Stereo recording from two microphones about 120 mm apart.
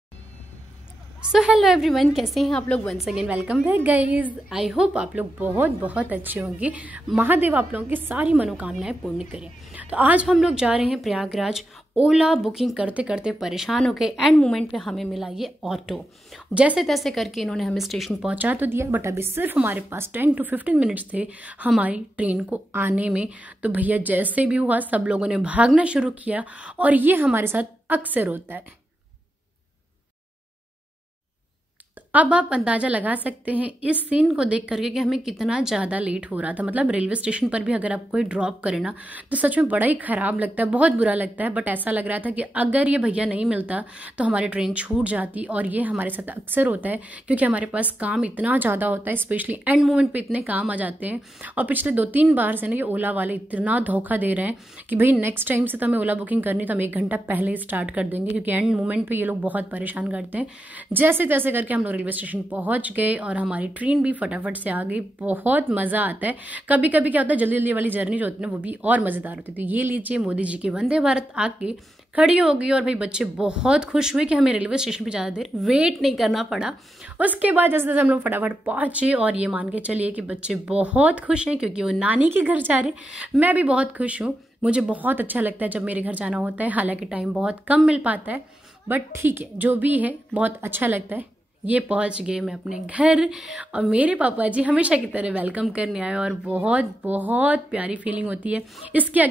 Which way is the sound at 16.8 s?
Centre (ahead or behind).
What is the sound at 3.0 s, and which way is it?
A woman's voice, 5° right (ahead or behind).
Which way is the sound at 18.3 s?
15° right (ahead or behind).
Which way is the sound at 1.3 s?
5° right (ahead or behind).